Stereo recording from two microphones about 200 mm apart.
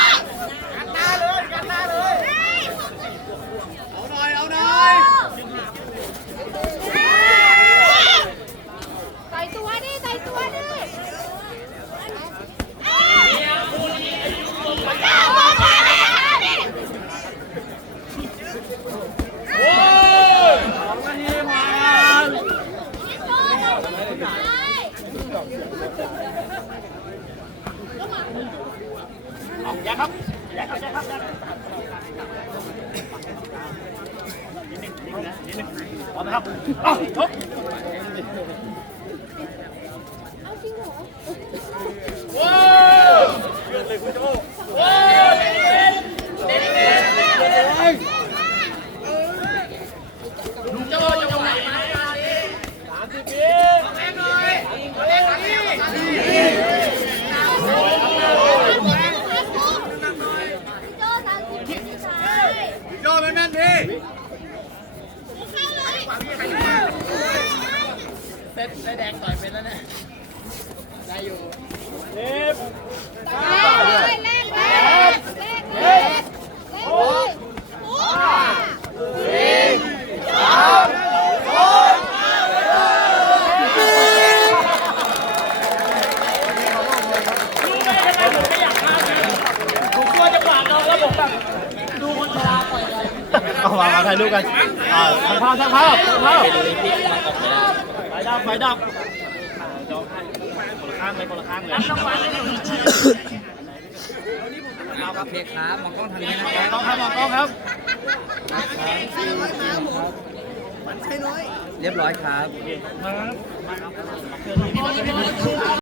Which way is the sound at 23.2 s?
25° right (ahead or behind).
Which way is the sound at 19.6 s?
50° left (ahead or behind).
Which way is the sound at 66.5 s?
55° right (ahead or behind).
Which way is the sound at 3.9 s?
45° right (ahead or behind).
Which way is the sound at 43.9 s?
55° left (ahead or behind).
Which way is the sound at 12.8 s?
30° right (ahead or behind).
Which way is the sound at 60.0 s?
55° right (ahead or behind).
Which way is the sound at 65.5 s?
40° right (ahead or behind).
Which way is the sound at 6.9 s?
50° right (ahead or behind).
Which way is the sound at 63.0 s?
55° right (ahead or behind).